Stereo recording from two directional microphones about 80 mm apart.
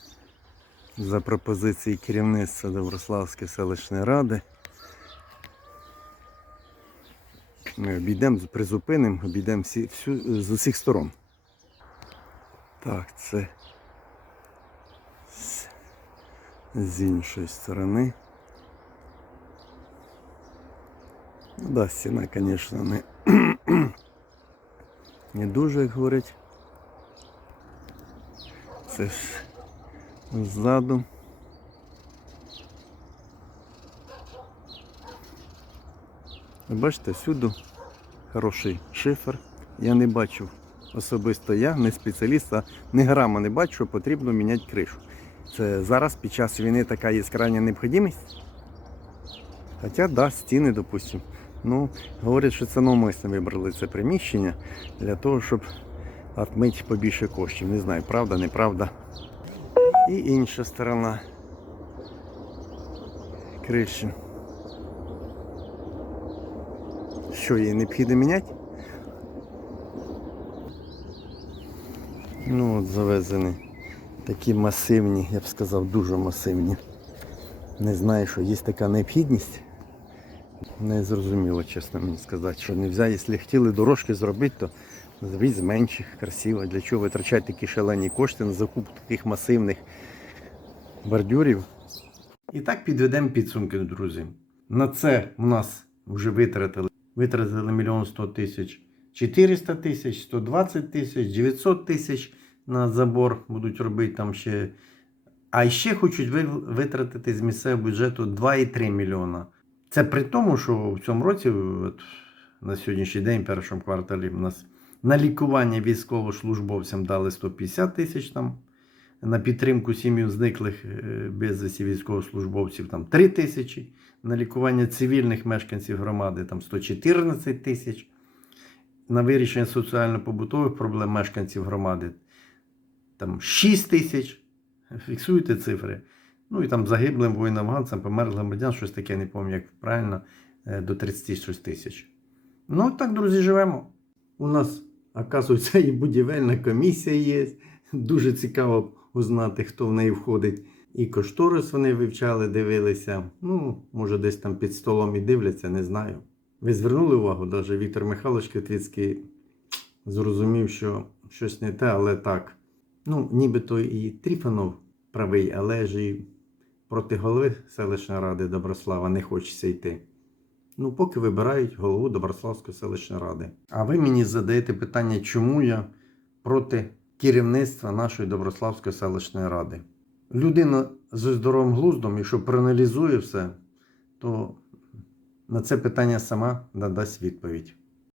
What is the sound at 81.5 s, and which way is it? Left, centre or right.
Speech, centre.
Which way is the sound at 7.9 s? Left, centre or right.
Left.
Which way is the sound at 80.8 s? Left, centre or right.
Right.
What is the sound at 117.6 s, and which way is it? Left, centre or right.
Speech, centre.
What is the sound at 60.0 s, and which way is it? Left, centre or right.
Speech, left.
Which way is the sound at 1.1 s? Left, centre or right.
Left.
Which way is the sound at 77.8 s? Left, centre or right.
Right.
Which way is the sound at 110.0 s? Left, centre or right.
Centre.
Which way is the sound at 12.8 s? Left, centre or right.
Left.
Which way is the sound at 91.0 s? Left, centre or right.
Centre.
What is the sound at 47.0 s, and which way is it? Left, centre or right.
Speech, left.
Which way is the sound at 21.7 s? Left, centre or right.
Left.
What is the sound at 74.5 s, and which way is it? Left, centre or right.
Speech, centre.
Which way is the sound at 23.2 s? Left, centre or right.
Left.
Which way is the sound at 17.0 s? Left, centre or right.
Left.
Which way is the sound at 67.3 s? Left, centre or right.
Left.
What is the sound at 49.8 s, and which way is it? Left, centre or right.
Speech, left.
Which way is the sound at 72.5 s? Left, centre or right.
Centre.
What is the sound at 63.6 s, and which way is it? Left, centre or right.
Speech, left.